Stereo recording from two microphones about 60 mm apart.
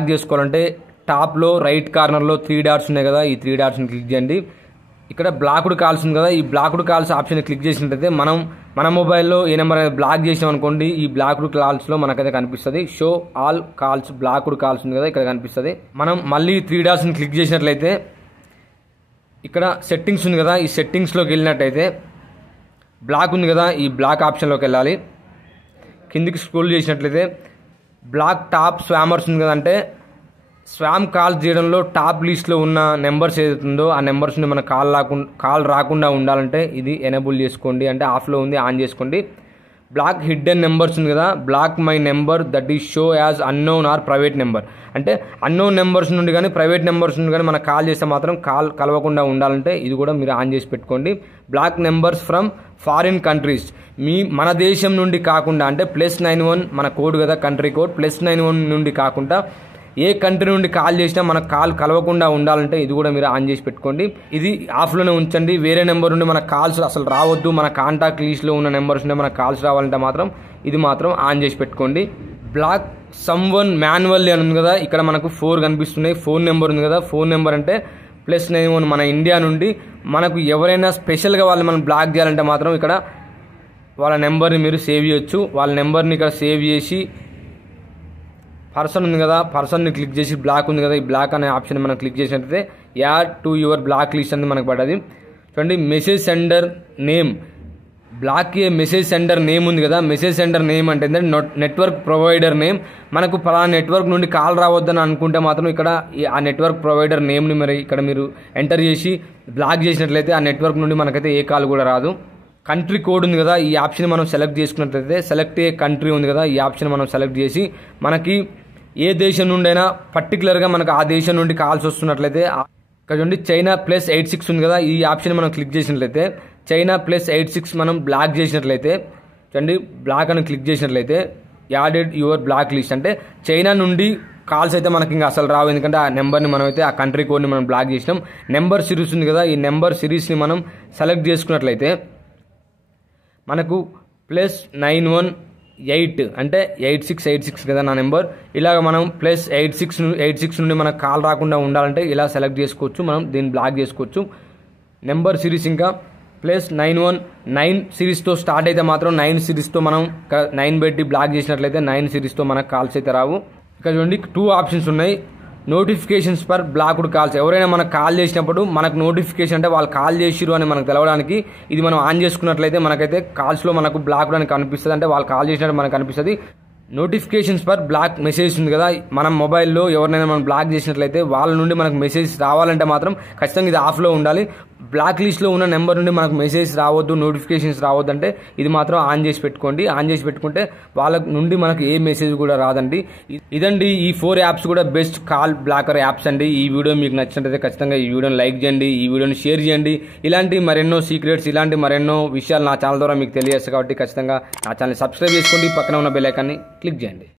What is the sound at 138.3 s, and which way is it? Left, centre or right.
A man's voice, right.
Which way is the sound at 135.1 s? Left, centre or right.
Right.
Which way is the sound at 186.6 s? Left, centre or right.
Right.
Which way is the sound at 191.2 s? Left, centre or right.
Right.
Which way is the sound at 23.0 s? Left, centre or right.
Centre.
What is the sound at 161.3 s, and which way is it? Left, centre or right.
A man's voice, right.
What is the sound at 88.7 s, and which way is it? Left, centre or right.
A man's voice, centre.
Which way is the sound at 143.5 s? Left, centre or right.
Right.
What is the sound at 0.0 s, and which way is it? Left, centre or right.
A man's voice, right.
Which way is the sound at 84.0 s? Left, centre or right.
Centre.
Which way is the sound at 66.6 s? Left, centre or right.
Right.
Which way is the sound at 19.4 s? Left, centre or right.
Right.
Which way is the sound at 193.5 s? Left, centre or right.
Right.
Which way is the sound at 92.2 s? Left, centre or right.
Right.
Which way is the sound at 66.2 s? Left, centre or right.
Right.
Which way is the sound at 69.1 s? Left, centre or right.
Right.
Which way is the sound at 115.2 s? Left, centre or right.
Centre.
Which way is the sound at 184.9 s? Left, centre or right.
Right.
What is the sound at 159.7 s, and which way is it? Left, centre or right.
A man's voice, right.